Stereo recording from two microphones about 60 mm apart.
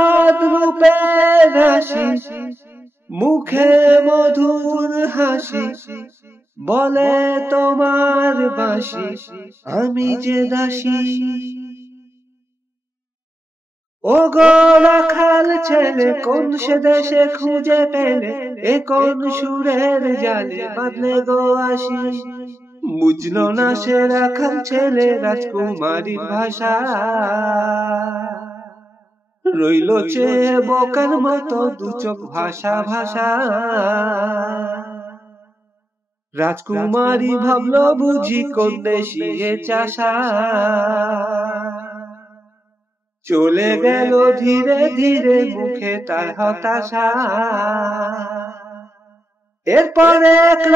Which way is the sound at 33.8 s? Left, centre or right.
Right.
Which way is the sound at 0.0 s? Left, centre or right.
Right.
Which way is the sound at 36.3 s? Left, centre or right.
Right.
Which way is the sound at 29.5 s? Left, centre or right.
Right.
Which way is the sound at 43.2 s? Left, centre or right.
Right.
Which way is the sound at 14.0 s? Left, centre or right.
Right.